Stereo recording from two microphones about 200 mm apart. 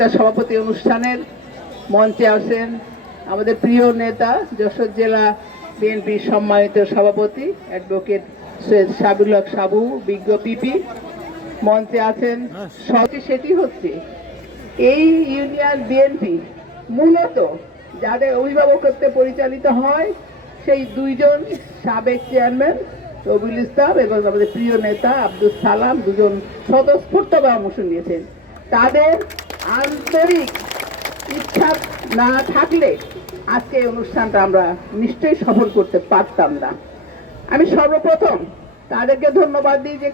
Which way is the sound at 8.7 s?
50° right (ahead or behind).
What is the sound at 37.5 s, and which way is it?
Speech, 50° right (ahead or behind).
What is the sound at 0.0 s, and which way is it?
A man's voice, 50° right (ahead or behind).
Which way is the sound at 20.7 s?
50° right (ahead or behind).